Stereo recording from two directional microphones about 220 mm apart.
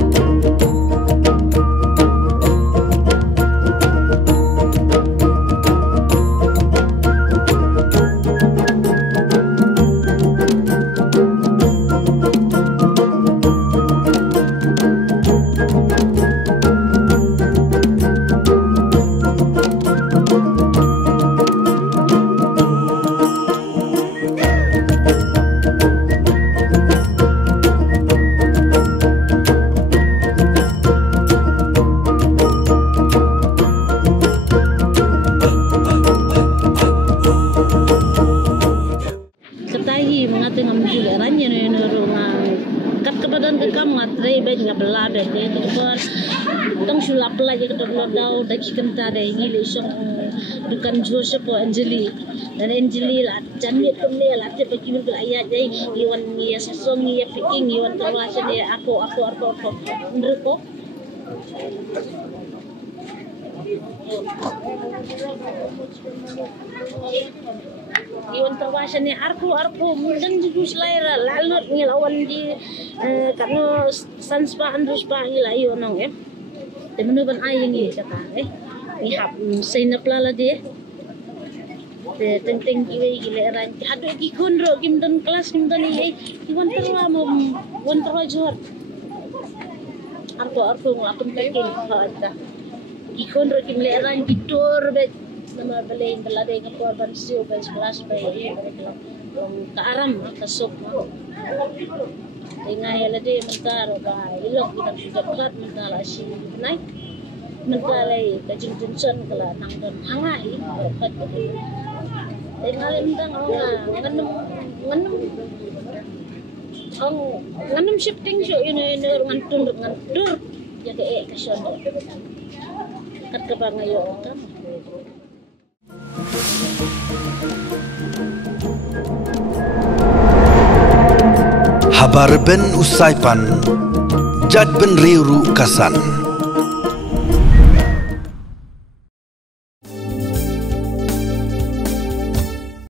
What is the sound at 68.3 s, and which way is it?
A woman's voice, 50° right (ahead or behind).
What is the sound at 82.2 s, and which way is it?
A woman's voice, 55° right (ahead or behind).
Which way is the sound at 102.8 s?
50° right (ahead or behind).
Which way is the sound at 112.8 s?
50° right (ahead or behind).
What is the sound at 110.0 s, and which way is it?
A woman's voice, 50° right (ahead or behind).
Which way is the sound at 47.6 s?
55° right (ahead or behind).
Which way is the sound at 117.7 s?
50° right (ahead or behind).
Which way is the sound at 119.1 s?
55° right (ahead or behind).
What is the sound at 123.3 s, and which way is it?
Speech, 55° right (ahead or behind).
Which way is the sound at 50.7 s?
55° right (ahead or behind).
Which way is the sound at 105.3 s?
55° right (ahead or behind).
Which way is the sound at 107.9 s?
55° right (ahead or behind).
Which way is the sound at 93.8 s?
45° right (ahead or behind).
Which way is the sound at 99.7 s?
55° right (ahead or behind).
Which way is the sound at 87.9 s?
50° right (ahead or behind).